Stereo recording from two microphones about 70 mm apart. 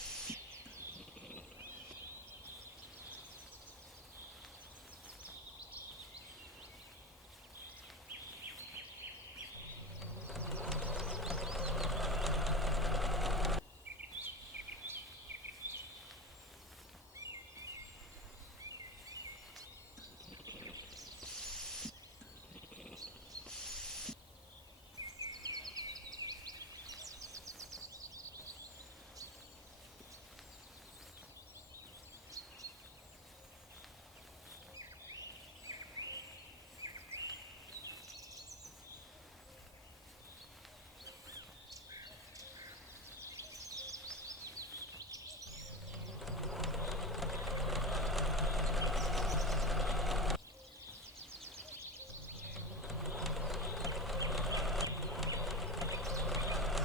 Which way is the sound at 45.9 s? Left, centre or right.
Centre.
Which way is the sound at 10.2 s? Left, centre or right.
Centre.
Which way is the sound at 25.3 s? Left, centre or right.
Right.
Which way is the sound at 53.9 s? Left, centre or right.
Centre.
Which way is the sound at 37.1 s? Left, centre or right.
Right.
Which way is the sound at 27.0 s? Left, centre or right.
Right.